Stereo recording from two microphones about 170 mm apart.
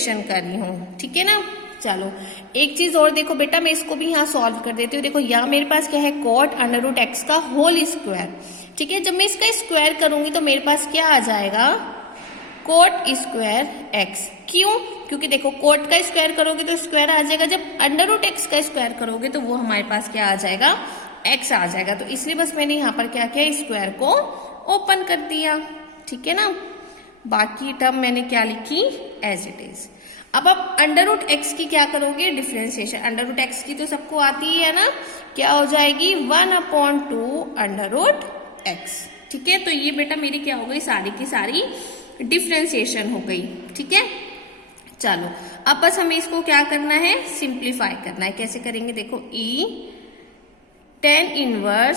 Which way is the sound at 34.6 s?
55° left (ahead or behind).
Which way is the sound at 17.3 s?
50° left (ahead or behind).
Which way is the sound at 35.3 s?
55° left (ahead or behind).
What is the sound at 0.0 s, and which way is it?
A woman's voice, 65° left (ahead or behind).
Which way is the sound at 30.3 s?
55° left (ahead or behind).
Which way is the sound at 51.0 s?
65° left (ahead or behind).